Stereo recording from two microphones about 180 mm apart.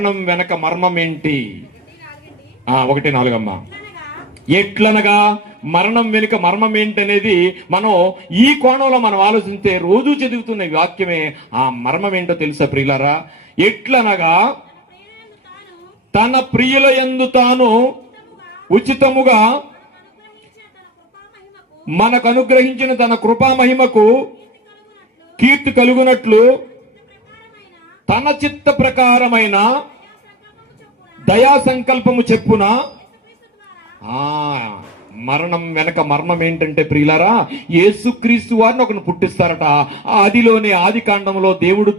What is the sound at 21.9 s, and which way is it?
Speech, 35° right (ahead or behind).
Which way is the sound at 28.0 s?
35° right (ahead or behind).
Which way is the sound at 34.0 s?
35° right (ahead or behind).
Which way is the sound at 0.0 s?
40° right (ahead or behind).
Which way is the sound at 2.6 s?
40° right (ahead or behind).